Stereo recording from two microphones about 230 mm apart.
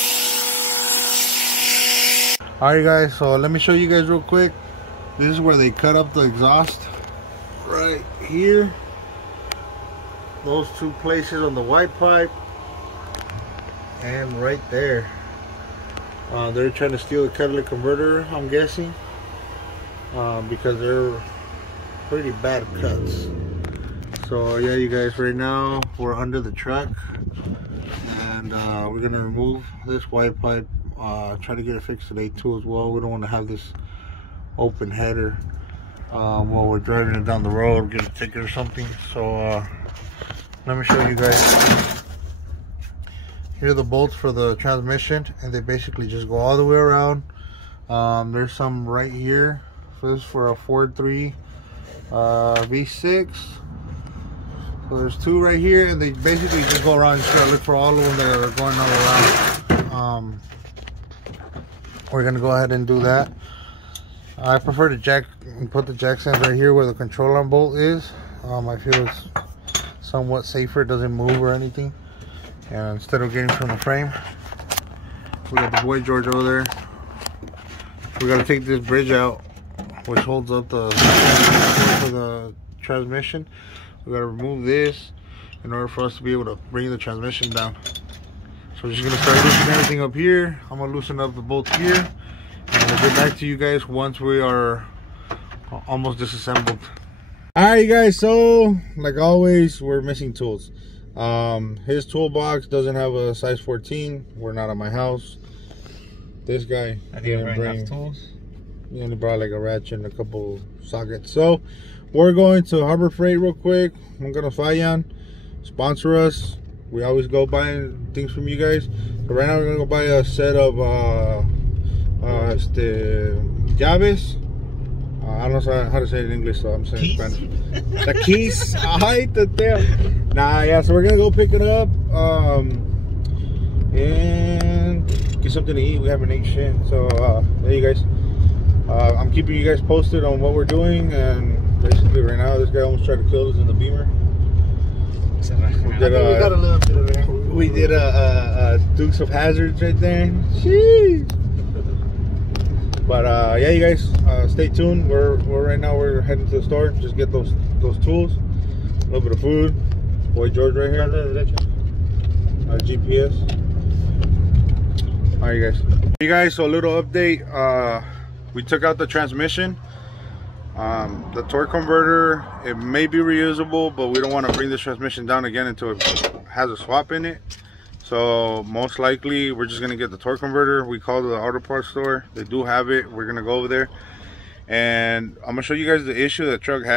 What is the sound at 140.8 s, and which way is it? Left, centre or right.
Speech, centre.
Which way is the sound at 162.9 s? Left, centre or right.
Centre.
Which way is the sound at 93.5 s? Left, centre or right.
Centre.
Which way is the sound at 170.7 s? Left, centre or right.
Centre.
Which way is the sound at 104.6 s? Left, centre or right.
Centre.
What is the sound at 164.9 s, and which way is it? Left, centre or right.
Speech, centre.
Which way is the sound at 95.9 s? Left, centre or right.
Centre.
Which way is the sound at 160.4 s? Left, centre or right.
Centre.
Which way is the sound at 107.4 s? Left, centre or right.
Centre.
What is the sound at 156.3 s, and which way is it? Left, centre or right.
Speech, centre.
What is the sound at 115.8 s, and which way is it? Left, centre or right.
Speech, centre.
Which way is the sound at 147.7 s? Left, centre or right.
Centre.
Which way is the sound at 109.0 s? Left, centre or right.
Centre.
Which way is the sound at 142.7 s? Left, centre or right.
Centre.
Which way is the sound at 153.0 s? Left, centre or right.
Centre.